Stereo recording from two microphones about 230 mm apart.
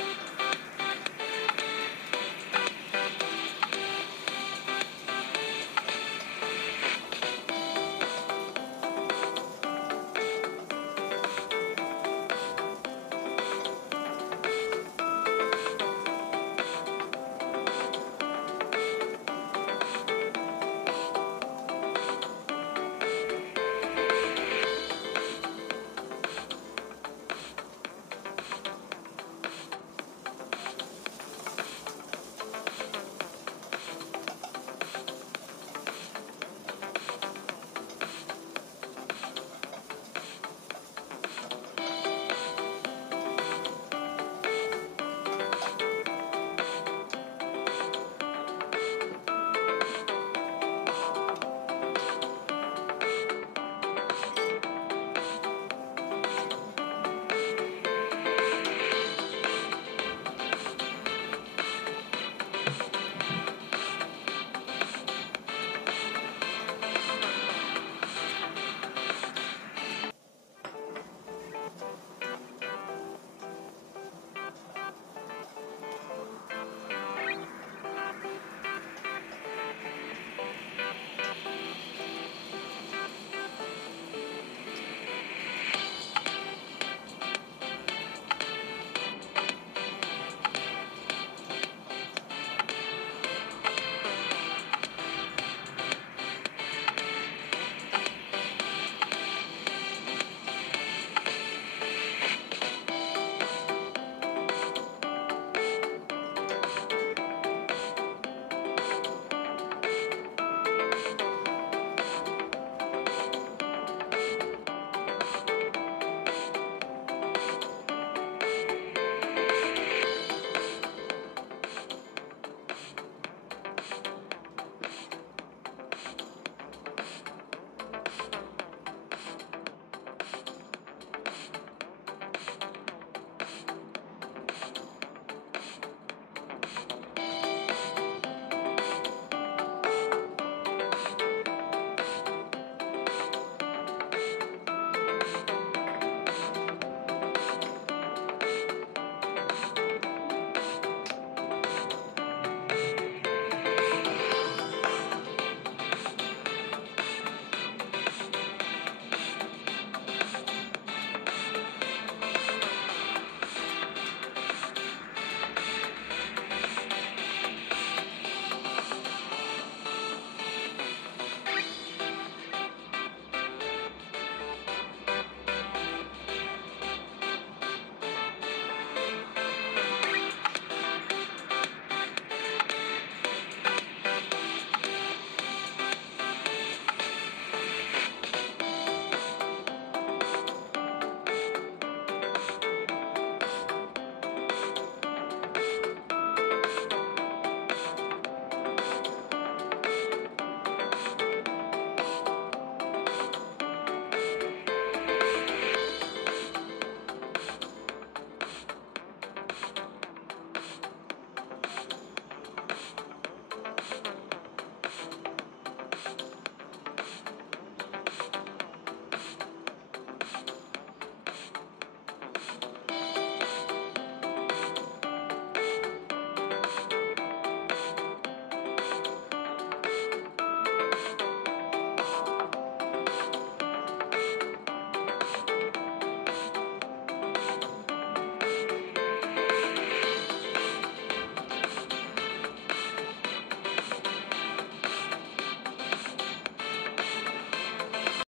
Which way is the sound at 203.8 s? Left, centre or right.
Left.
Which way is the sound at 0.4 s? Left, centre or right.
Left.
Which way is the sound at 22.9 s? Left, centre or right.
Left.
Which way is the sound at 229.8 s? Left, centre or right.
Left.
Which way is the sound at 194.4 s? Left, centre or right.
Left.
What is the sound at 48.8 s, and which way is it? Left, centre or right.
Music, left.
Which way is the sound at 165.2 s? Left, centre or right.
Left.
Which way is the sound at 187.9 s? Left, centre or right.
Left.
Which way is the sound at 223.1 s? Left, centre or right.
Left.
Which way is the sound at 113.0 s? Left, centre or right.
Left.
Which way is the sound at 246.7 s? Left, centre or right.
Left.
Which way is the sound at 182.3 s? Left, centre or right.
Left.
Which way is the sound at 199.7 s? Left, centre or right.
Left.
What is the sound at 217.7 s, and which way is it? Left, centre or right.
Music, left.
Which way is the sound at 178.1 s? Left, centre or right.
Left.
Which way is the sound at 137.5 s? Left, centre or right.
Left.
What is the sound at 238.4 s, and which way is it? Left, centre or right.
Music, left.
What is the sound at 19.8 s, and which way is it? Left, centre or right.
Music, left.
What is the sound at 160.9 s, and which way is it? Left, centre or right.
Music, left.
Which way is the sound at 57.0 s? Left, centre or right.
Left.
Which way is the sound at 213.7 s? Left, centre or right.
Left.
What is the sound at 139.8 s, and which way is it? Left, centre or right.
Music, left.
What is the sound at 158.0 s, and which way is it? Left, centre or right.
Music, left.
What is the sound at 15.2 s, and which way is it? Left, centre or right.
Music, left.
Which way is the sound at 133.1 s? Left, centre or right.
Left.